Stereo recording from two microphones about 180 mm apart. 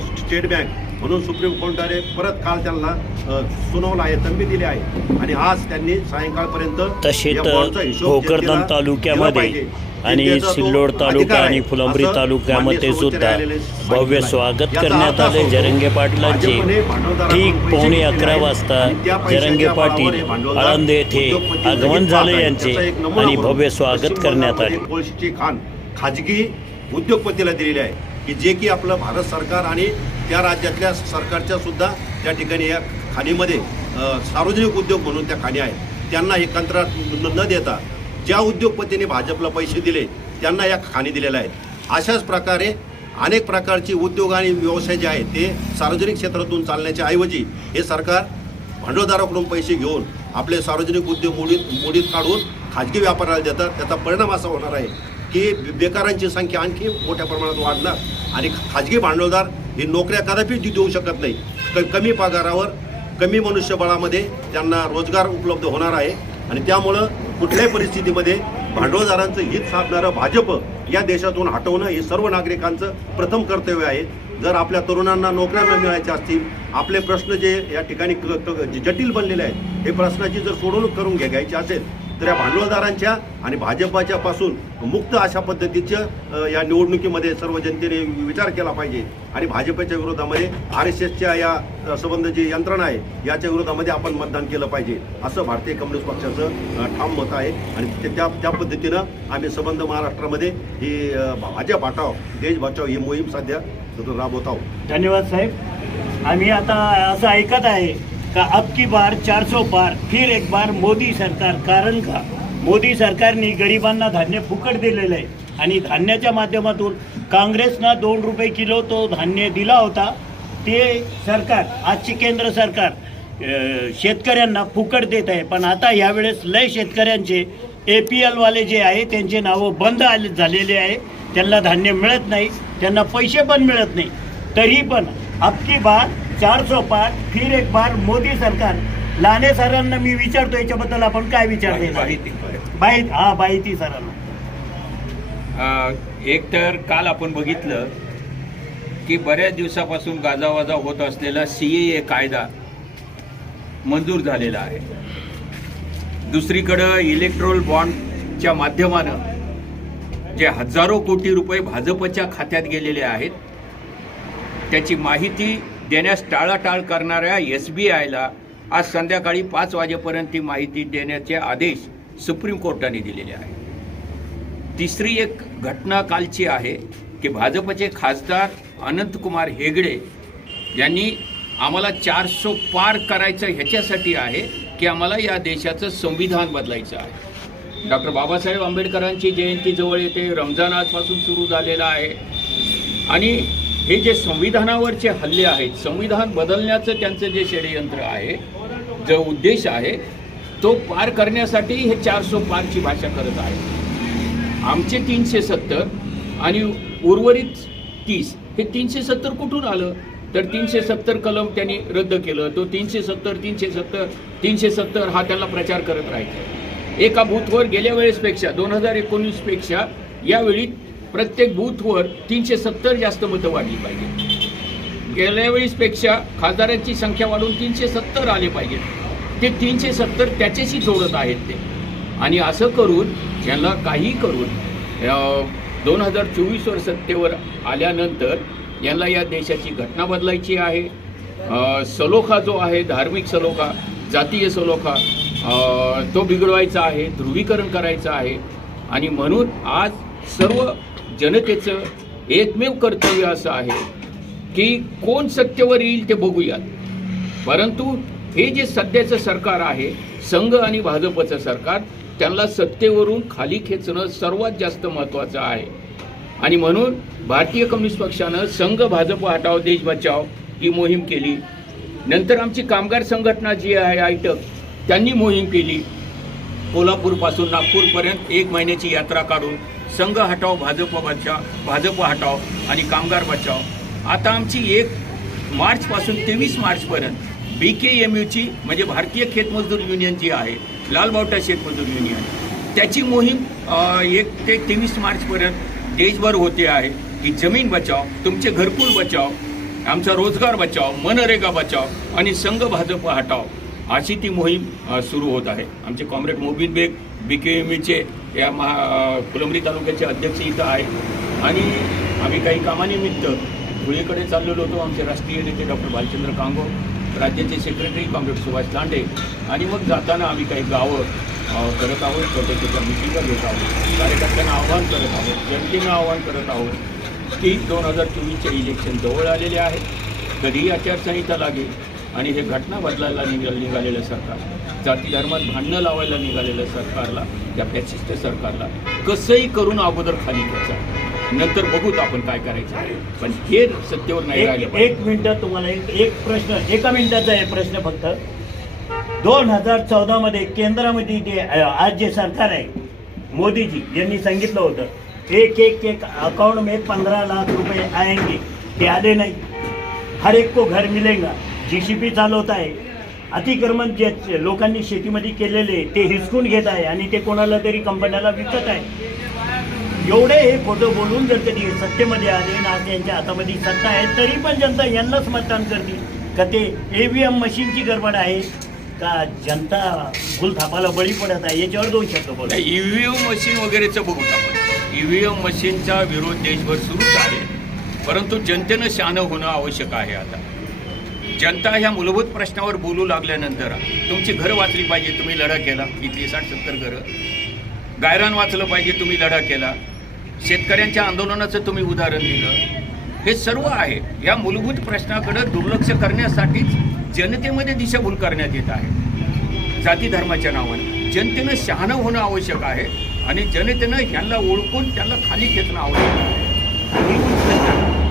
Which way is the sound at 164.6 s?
5° left (ahead or behind).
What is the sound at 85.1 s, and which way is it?
A man's voice, 10° right (ahead or behind).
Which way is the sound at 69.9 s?
Centre (ahead or behind).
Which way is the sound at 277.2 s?
5° right (ahead or behind).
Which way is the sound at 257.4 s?
5° right (ahead or behind).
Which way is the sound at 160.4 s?
Centre (ahead or behind).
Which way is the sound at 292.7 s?
15° left (ahead or behind).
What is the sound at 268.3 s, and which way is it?
A man's voice, centre (ahead or behind).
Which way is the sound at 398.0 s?
5° left (ahead or behind).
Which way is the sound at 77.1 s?
5° right (ahead or behind).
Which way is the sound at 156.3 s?
Centre (ahead or behind).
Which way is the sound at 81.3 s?
5° right (ahead or behind).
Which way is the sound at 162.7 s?
Centre (ahead or behind).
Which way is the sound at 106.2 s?
Centre (ahead or behind).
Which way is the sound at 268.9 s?
10° right (ahead or behind).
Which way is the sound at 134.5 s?
Centre (ahead or behind).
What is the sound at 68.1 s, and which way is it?
A man's voice, 20° right (ahead or behind).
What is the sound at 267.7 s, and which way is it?
A man's voice, 10° right (ahead or behind).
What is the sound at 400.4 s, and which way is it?
A man's voice, 5° left (ahead or behind).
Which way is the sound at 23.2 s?
Centre (ahead or behind).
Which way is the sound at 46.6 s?
Centre (ahead or behind).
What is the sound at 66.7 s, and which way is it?
A man's voice, 30° right (ahead or behind).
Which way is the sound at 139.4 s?
Centre (ahead or behind).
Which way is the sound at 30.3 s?
Centre (ahead or behind).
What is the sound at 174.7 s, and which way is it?
A man's voice, 10° left (ahead or behind).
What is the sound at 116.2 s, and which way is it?
A man's voice, 5° right (ahead or behind).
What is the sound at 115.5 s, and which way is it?
Speech, 5° right (ahead or behind).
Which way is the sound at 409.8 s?
5° left (ahead or behind).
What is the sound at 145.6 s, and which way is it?
A man's voice, centre (ahead or behind).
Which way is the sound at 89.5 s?
5° right (ahead or behind).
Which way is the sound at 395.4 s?
5° left (ahead or behind).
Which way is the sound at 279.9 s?
10° left (ahead or behind).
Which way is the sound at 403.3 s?
5° left (ahead or behind).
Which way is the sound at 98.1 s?
5° right (ahead or behind).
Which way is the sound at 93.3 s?
10° right (ahead or behind).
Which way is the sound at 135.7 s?
15° right (ahead or behind).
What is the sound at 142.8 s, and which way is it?
A man's voice, centre (ahead or behind).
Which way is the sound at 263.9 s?
Centre (ahead or behind).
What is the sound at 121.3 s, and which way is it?
A man's voice, centre (ahead or behind).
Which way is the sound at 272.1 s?
10° right (ahead or behind).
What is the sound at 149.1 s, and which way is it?
A man's voice, 5° left (ahead or behind).